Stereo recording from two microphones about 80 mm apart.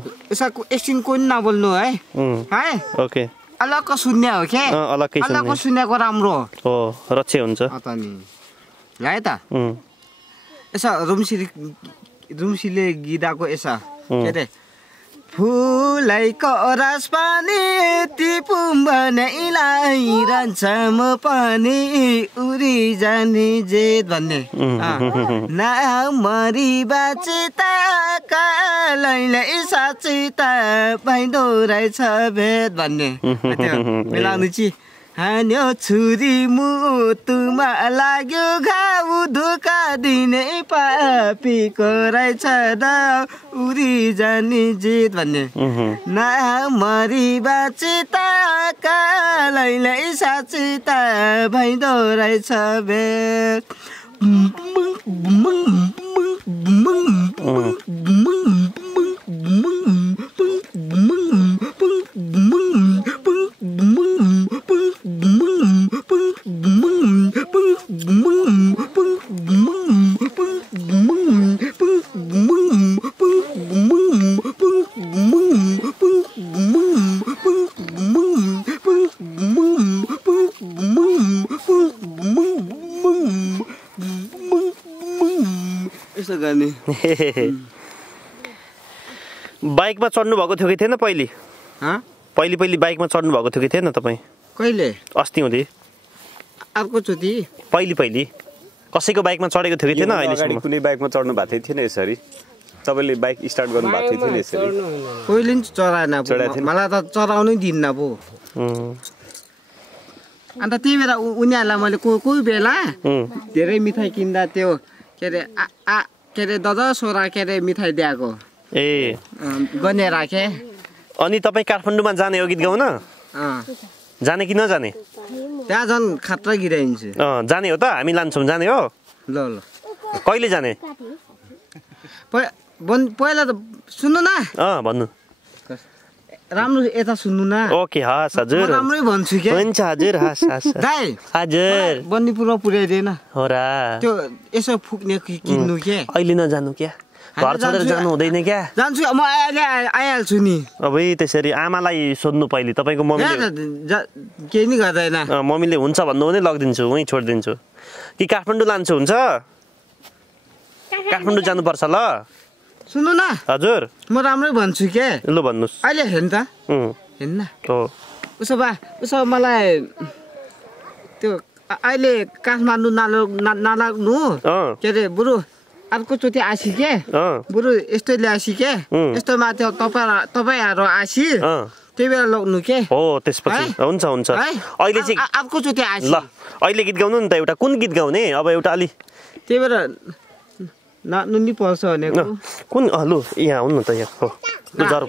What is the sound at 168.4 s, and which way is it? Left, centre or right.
Speech, centre.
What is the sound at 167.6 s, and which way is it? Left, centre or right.
Speech, centre.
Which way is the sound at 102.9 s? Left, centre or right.
Right.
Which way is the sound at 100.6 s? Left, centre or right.
Right.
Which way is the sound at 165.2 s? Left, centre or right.
Centre.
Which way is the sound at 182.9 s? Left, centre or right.
Centre.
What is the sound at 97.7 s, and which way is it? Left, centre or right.
A man's voice, centre.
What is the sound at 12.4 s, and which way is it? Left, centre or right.
Speech, centre.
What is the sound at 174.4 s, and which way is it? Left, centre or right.
Speech, centre.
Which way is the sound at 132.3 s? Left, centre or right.
Centre.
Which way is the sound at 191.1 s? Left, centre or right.
Centre.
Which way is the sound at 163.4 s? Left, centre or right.
Centre.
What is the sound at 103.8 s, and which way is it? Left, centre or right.
Speech, right.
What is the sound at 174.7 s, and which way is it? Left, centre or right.
Speech, centre.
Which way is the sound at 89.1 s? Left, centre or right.
Centre.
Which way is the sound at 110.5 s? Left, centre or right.
Centre.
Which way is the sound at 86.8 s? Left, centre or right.
Centre.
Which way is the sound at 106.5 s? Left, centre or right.
Centre.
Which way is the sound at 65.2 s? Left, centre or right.
Centre.